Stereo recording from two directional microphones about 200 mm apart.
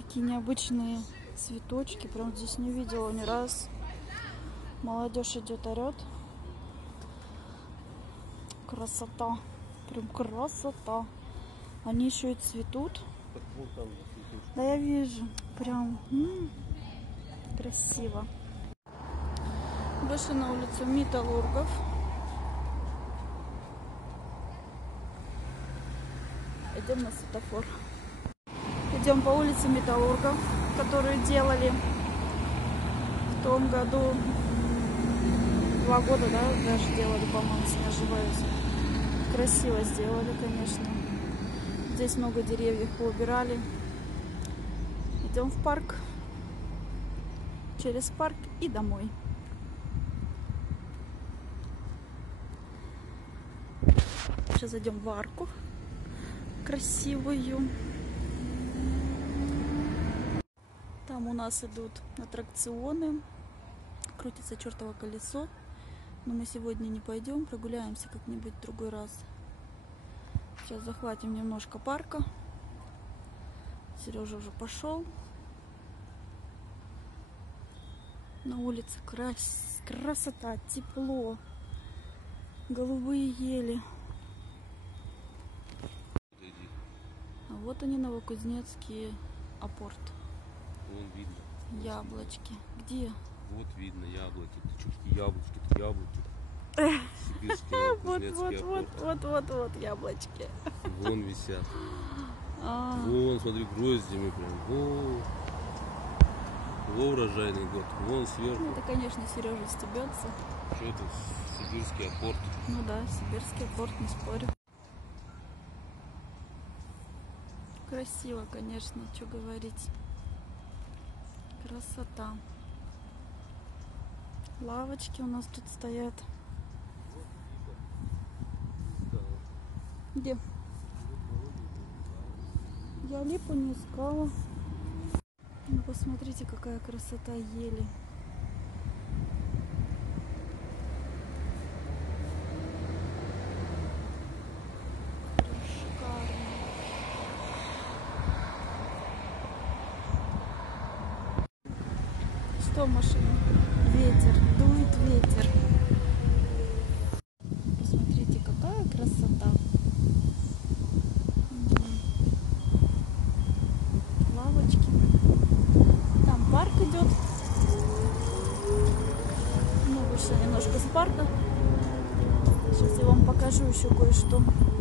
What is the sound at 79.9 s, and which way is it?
Speech, 10° left (ahead or behind).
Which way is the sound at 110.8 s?
45° left (ahead or behind).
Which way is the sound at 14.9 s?
5° left (ahead or behind).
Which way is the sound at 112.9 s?
Centre (ahead or behind).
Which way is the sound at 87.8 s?
5° left (ahead or behind).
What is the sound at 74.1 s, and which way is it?
Speech, 10° left (ahead or behind).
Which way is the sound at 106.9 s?
50° left (ahead or behind).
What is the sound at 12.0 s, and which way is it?
Speech, 35° left (ahead or behind).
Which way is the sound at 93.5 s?
60° left (ahead or behind).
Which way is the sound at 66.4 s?
Centre (ahead or behind).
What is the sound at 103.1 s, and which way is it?
Speech, 50° left (ahead or behind).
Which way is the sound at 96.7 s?
10° right (ahead or behind).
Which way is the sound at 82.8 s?
10° left (ahead or behind).